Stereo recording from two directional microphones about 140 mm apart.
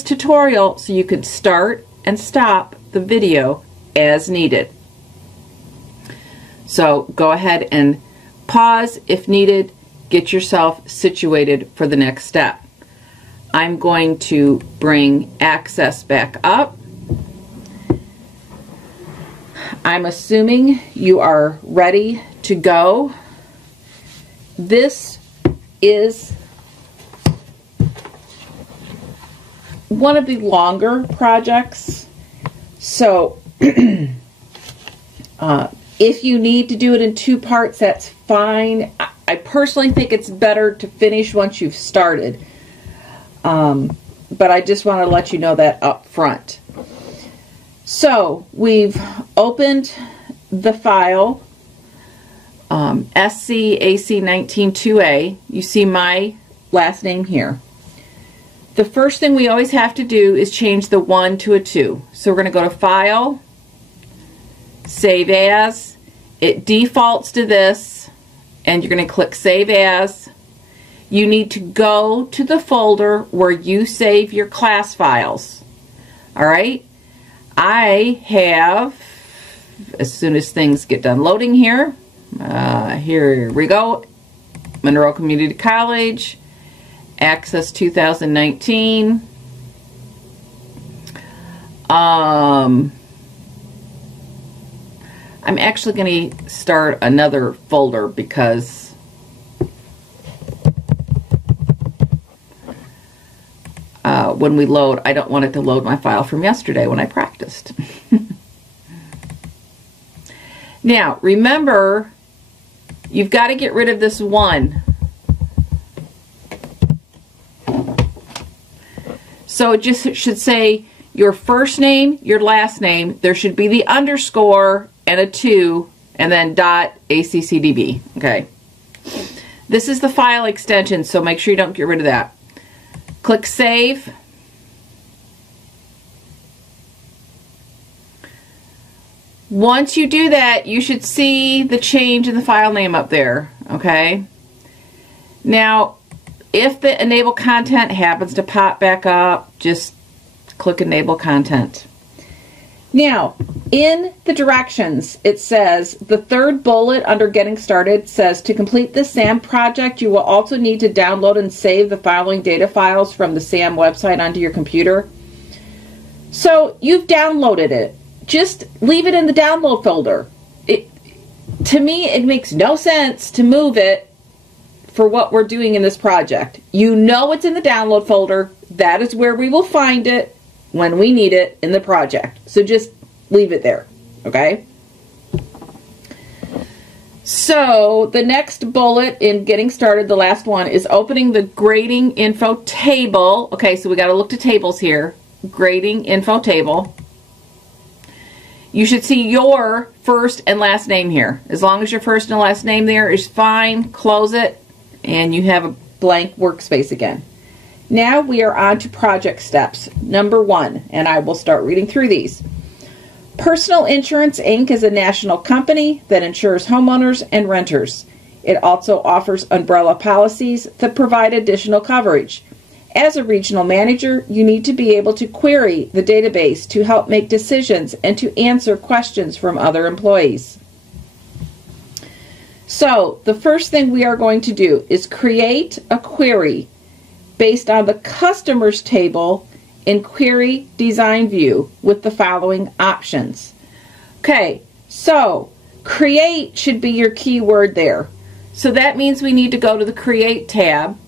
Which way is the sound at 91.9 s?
10° right (ahead or behind).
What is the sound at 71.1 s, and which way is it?
Speech, 10° right (ahead or behind).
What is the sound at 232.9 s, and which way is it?
A woman's voice, 15° right (ahead or behind).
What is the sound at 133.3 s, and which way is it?
Speech, 10° right (ahead or behind).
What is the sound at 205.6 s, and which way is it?
Speech, 15° right (ahead or behind).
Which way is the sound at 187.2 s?
5° right (ahead or behind).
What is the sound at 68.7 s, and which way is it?
Speech, 10° right (ahead or behind).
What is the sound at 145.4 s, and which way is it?
Speech, 10° right (ahead or behind).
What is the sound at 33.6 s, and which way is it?
Speech, 10° right (ahead or behind).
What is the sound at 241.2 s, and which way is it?
A woman's voice, 15° right (ahead or behind).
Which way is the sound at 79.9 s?
5° right (ahead or behind).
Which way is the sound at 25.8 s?
10° right (ahead or behind).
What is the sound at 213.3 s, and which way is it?
Speech, 15° right (ahead or behind).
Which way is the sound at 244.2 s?
10° right (ahead or behind).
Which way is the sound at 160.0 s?
10° right (ahead or behind).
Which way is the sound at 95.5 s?
10° right (ahead or behind).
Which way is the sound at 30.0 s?
15° right (ahead or behind).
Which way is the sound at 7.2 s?
5° right (ahead or behind).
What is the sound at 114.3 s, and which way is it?
Speech, 10° right (ahead or behind).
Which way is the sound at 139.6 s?
15° right (ahead or behind).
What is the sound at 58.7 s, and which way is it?
Speech, 5° right (ahead or behind).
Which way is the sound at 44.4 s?
10° right (ahead or behind).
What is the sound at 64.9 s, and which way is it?
Speech, 5° right (ahead or behind).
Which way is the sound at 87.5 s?
5° right (ahead or behind).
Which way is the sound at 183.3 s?
10° right (ahead or behind).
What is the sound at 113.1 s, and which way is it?
Speech, 10° right (ahead or behind).